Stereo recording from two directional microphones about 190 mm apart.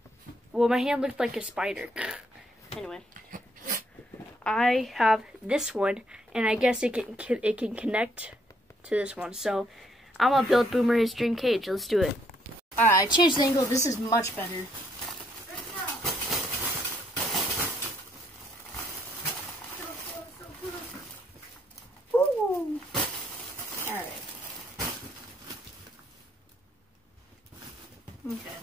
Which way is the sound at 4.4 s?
5° left (ahead or behind).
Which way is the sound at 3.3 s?
45° right (ahead or behind).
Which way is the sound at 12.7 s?
15° left (ahead or behind).